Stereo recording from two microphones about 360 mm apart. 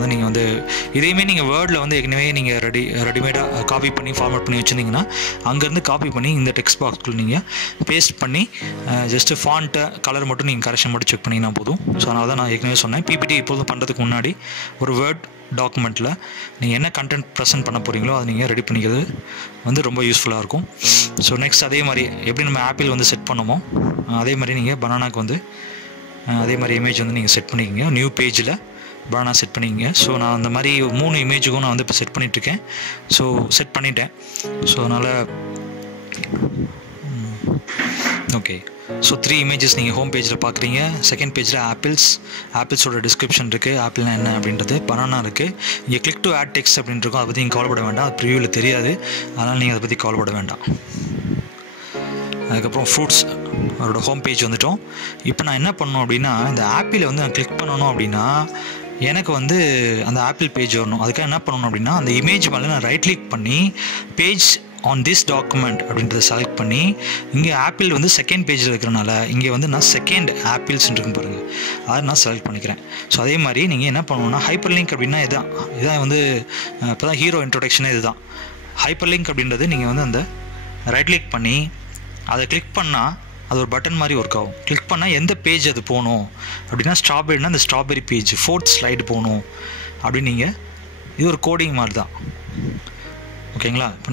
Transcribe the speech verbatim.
நீங்கள் வந்து இதையுமே நீங்கள் வேர்டில் வந்து ஏற்கனவே நீங்கள் ரெடி ரெடிமேடாக காப்பி பண்ணி ஃபார்மேட் பண்ணி வச்சுருந்தீங்கன்னா அங்கேருந்து காப்பி பண்ணி இந்த டெக்ஸ்ட் பாக்ஸ்க்குள்ள நீங்கள் பேஸ்ட் பண்ணி ஜஸ்ட்டு ஃபாண்ட்டை கலர் மட்டும் நீங்கள் கரெக்ஷன் மட்டும் செக் பண்ணிங்கன்னா போதும். ஸோ அதனால தான் நான் ஏற்கனவே சொன்னேன், பிபிடி இப்போதும் பண்ணுறதுக்கு முன்னாடி ஒரு வேர்ட் டாக்குமெண்ட்டில் நீங்கள் என்ன கண்டென்ட் ப்ரெசென்ட் பண்ண போகிறீங்களோ அதை நீங்கள் ரெடி பண்ணிக்கிறது வந்து ரொம்ப யூஸ்ஃபுல்லாக இருக்கும். ஸோ நெக்ஸ்ட் அதே மாதிரி எப்படி நம்ம ஆப்பிள் வந்து செட் பண்ணோமோ அதே மாதிரி நீங்கள் பனானாக்கு வந்து அதே மாதிரி இமேஜ் வந்து நீங்கள் செட் பண்ணிக்கிங்க. நியூ பேஜில் பனானா செட் பண்ணிக்கிங்க. ஸோ நான் அந்த மாதிரி மூணு இமேஜுக்கும் நான் வந்து இப்போ செட் பண்ணிகிட்ருக்கேன். ஸோ செட் பண்ணிட்டேன். ஸோ அதனால் ஓகே, ஸோ த்ரீ இமேஜஸ் நீங்கள் ஹோம் பேஜில் பார்க்குறீங்க. செகண்ட் பேஜில் ஆப்பிள்ஸ் ஆப்பிள்ஸோட டிஸ்கிரிப்ஷன் இருக்குது, ஆப்பிள்னா என்ன அப்படின்றது. பனானா இருக்குது. இங்கே கிளிக் டு ஆட் டெக்ஸ்ட் அப்படின்னு இருக்கும், அதை பற்றி நீங்கள் கவலைப்பட வேண்டாம், அது ப்ரிவியூவில் தெரியாது, அதனால் நீங்கள் அதை பற்றி கவலைப்பட வேண்டாம். அதுக்கப்புறம் ஃப்ரூட்ஸ் அவரோட ஹோம் பேஜ் வந்துட்டோம். இப்போ நான் என்ன பண்ணணும் அப்படின்னா இந்த ஆப்பிளை வந்து நான் கிளிக் பண்ணணும் அப்படின்னா எனக்கு வந்து அந்த ஆப்பிள் பேஜ் வரணும். அதுக்காக என்ன பண்ணணும் அப்படின்னா அந்த இமேஜ் மேலே நான் ரைட் கிளிக் பண்ணி பேஜ் ஆன் திஸ் டாக்குமெண்ட் அப்படின்றத செலக்ட் பண்ணி இங்கே ஆப்பிள் வந்து செகண்ட் பேஜில் இருக்கிறனால இங்கே வந்து நான் செகண்ட் ஆப்பிள்ஸ் இருக்குன்னு பாருங்கள், அதை நான் செலக்ட் பண்ணிக்கிறேன். ஸோ அதே மாதிரி நீங்கள் என்ன பண்ணணும்னா ஹைப்பர் லிங்க் அப்படின்னா இதுதான் இதான் வந்து இப்போ தான் ஹீரோ இன்ட்ரோடக்ஷனே இதுதான். ஹைப்பர் லிங்க் அப்படின்றது நீங்கள் வந்து அந்த ரைட் கிளிக் பண்ணி அதை கிளிக் பண்ணால் அது ஒரு பட்டன் மாதிரி ஒர்க் ஆகும். கிளிக் பண்ணால் எந்த பேஜ் அது போகணும் அப்படின்னா ஸ்ட்ராபெரினா அந்த ஸ்ட்ராபெரி பேஜ் ஃபோர்த் ஸ்லைடு போகணும் அப்படின்னு நீங்கள் இது ஒரு கோடிங் மாதிரி தான். ஓகேங்களா?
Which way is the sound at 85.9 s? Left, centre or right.
Left.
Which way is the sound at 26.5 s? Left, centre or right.
Left.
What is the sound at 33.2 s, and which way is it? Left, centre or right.
Speech, left.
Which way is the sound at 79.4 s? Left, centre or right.
Left.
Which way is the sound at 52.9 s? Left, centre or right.
Left.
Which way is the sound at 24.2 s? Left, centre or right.
Left.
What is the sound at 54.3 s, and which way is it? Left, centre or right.
Speech, left.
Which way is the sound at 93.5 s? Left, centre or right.
Left.